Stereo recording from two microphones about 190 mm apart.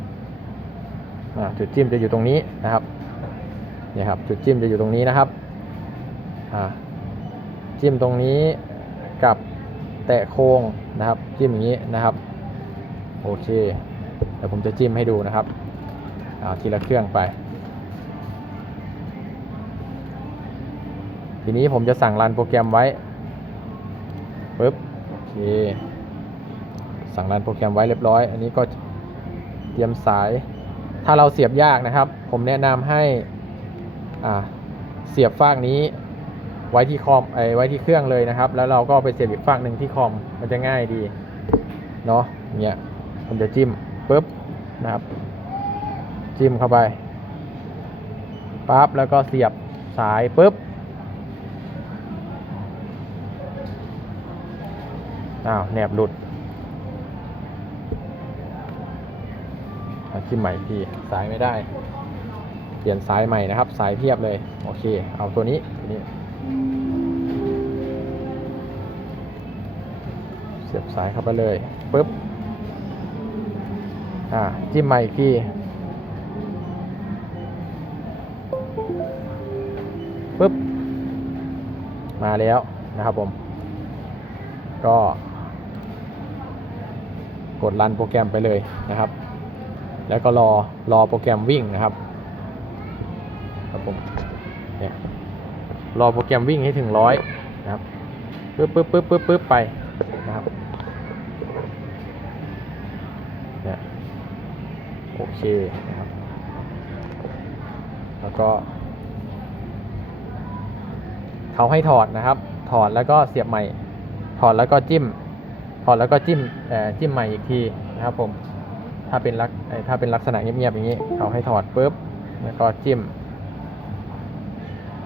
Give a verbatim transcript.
จุดจิ้มจะอยู่ตรงนี้นะครับนี่ครับจุดจิ้มจะอยู่ตรงนี้นะครับจิ้มตรงนี้กับแตะโค้งนะครับจิ้มอย่างนี้นะครับโอเคเดี๋ยวผมจะจิ้มให้ดูนะครับเอาทีละเครื่องไปทีนี้ผมจะสั่งรันโปรแกรมไว้ปึ๊บโอเคสั่งรันโปรแกรมไว้เรียบร้อยอันนี้ก็เตรียมสายถ้าเราเสียบยากนะครับผมแนะนำให้อ่าเสียบฟากนี้ไว้ที่คอมไอ้ไว้ที่เครื่องเลยนะครับแล้วเราก็ไปเสียบอีกฟากหนึ่งที่คอมมันจะง่ายดีเนาะเนี่ยผมจะจิ้มปึ๊บนะครับจิ้มเข้าไปปั๊บแล้วก็เสียบสายปึ๊บอ้าวแหนบหลุดจิ้มใหม่พี่สายไม่ได้เปลี่ยนสายใหม่นะครับสายเพียบเลยโอเคเอาตัวนี้ตัวนี้เสียบสายเข้าไปเลยปึ๊บอ่าจิ้มใหม่พี่ปึ๊บมาแล้วนะครับผมก็กดรันโปรแกรมไปเลยนะครับแล้วก็รอรอโปรแกรมวิ่งนะครับครับผมเนี่ยรอโปรแกรมวิ่งให้ถึงร้อยนะครับปึ๊บปึ๊บปึ๊บปึ๊บปึ๊บไปนะครับเนี่ยโอเคนะครับแล้วก็เขาให้ถอดนะครับถอดแล้วก็เสียบใหม่ถอดแล้วก็จิ้มถอดแล้วก็จิ้มเอ่อจิ้มใหม่อีกทีนะครับผมถ้าเป็นลักถ้าเป็นลักษณะเงียบๆอย่างนี้เขาให้ถอดปุ๊บแล้วก็จิ้ม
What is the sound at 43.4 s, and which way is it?
Speech, 15° right (ahead or behind).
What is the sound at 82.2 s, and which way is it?
Speech, 15° right (ahead or behind).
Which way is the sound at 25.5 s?
30° right (ahead or behind).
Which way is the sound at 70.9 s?
25° right (ahead or behind).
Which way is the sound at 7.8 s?
15° right (ahead or behind).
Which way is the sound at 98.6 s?
10° right (ahead or behind).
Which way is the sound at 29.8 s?
25° right (ahead or behind).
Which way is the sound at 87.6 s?
30° right (ahead or behind).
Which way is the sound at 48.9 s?
Centre (ahead or behind).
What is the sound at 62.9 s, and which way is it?
Speech, 30° right (ahead or behind).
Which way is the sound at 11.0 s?
25° right (ahead or behind).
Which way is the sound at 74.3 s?
20° right (ahead or behind).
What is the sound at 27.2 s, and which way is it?
Speech, 30° right (ahead or behind).